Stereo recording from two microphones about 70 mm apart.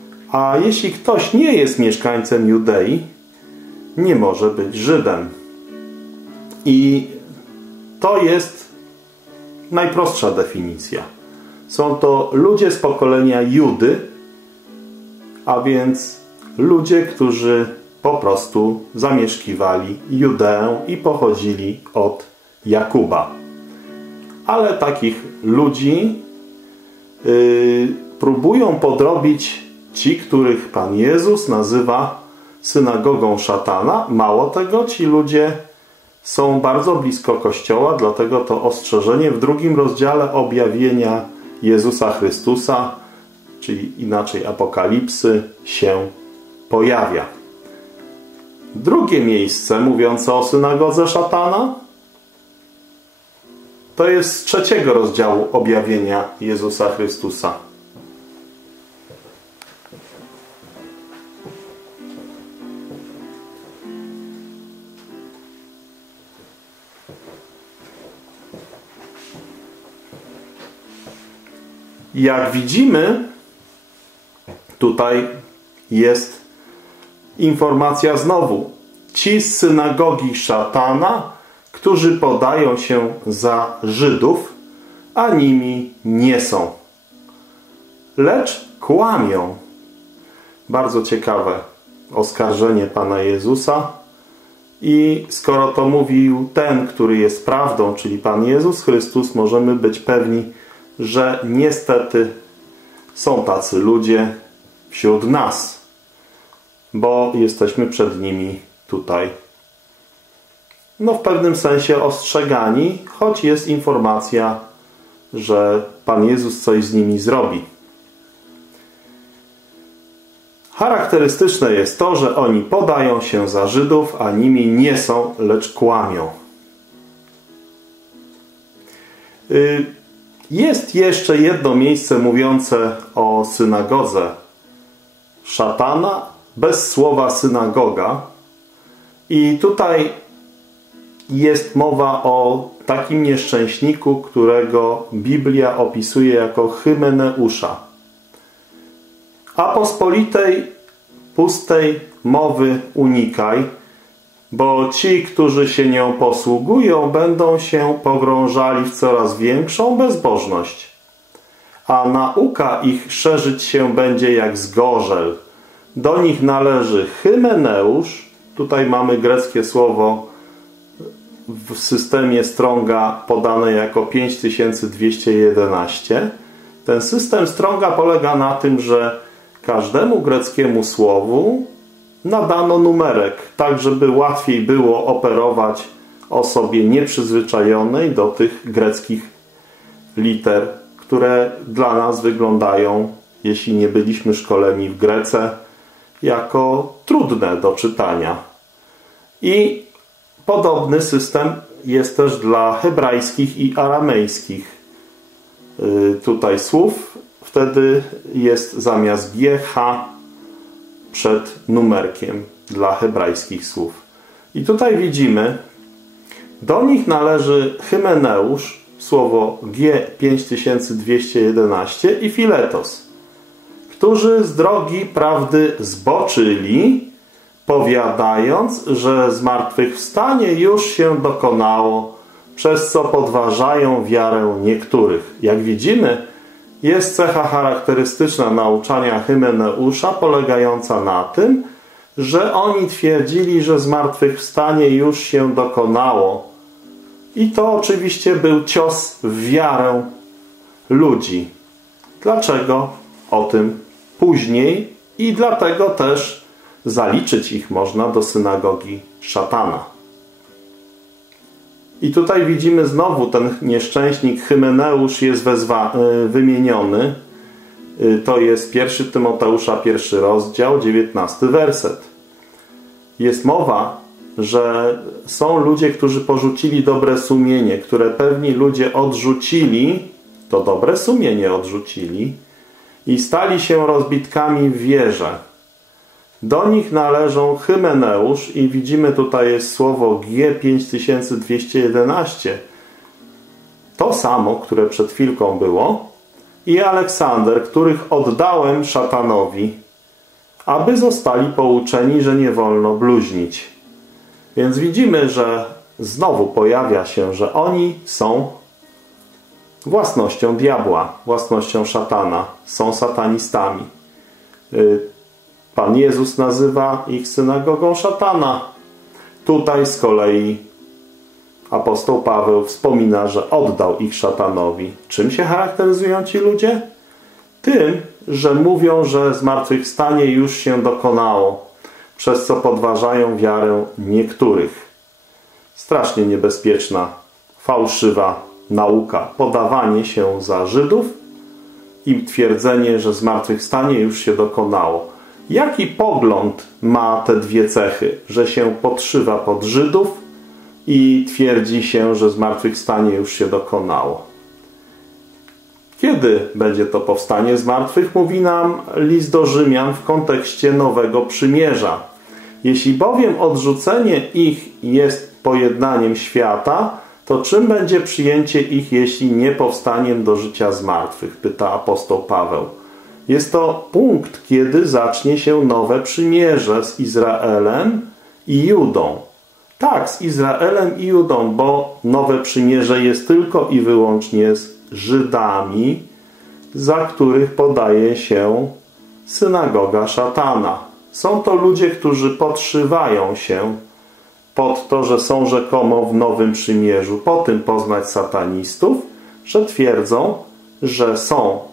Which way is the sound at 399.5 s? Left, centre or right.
Right.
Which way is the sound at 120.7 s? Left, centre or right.
Right.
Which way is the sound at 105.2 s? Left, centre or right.
Right.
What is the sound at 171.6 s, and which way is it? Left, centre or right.
Speech, right.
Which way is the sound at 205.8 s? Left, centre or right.
Right.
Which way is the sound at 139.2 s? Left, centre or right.
Right.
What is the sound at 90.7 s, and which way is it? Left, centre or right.
A man's voice, right.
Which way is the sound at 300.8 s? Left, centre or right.
Right.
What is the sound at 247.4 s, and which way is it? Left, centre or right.
Speech, right.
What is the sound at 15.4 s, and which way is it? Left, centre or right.
Speech, right.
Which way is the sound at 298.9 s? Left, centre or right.
Right.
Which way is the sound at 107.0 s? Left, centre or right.
Right.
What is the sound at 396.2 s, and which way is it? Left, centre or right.
Speech, right.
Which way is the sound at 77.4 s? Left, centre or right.
Right.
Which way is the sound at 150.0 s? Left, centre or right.
Right.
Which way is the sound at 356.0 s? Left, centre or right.
Right.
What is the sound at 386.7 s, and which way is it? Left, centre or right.
A man's voice, right.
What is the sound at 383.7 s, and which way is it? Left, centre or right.
Speech, right.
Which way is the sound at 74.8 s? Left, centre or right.
Right.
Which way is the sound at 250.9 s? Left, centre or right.
Right.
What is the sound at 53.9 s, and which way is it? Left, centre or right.
Speech, right.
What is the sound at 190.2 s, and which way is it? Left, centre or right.
Speech, right.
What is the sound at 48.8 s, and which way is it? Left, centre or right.
Speech, right.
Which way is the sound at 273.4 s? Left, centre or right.
Right.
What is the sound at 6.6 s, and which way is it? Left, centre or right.
Speech, right.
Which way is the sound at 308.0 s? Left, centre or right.
Right.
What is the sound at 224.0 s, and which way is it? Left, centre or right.
Speech, right.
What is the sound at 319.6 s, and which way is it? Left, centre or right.
Speech, right.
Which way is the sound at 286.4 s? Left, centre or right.
Right.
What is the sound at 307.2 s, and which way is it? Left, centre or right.
Speech, right.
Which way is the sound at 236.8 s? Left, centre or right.
Right.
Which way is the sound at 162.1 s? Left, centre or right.
Right.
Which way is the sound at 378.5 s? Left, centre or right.
Right.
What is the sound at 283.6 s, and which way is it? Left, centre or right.
Speech, right.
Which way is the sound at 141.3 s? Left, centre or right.
Right.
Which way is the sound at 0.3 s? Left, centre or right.
Right.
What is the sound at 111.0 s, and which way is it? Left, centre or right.
Speech, right.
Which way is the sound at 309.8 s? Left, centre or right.
Right.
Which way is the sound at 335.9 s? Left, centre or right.
Right.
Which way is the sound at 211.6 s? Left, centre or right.
Right.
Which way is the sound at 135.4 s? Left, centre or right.
Right.